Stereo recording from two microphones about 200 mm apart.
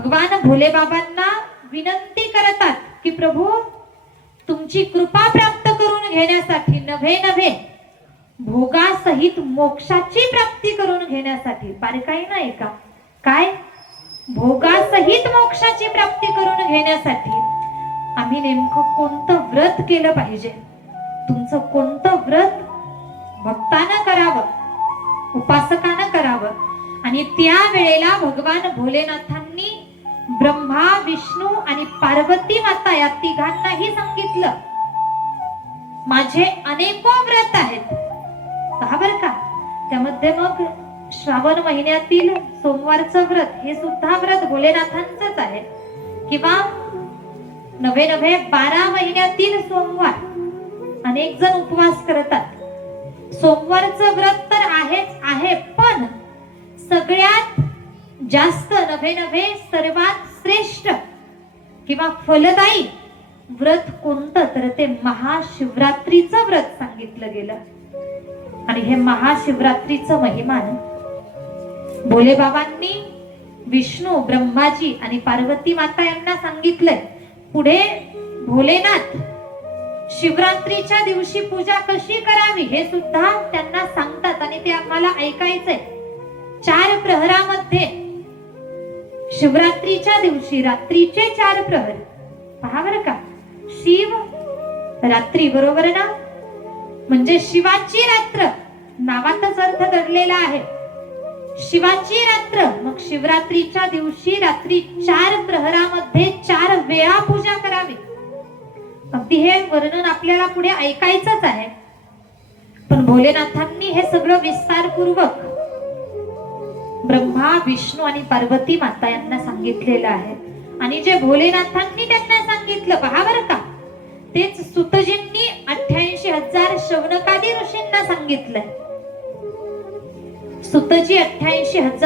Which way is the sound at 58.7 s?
10° left (ahead or behind).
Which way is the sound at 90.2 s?
10° left (ahead or behind).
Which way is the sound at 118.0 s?
60° left (ahead or behind).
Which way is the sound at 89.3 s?
60° left (ahead or behind).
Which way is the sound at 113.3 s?
60° left (ahead or behind).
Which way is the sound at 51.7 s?
60° left (ahead or behind).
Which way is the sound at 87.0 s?
10° left (ahead or behind).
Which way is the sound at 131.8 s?
65° left (ahead or behind).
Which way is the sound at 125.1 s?
10° left (ahead or behind).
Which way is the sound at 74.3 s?
60° left (ahead or behind).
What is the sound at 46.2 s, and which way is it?
A woman's voice, 10° left (ahead or behind).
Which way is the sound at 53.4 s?
10° left (ahead or behind).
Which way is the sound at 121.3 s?
10° left (ahead or behind).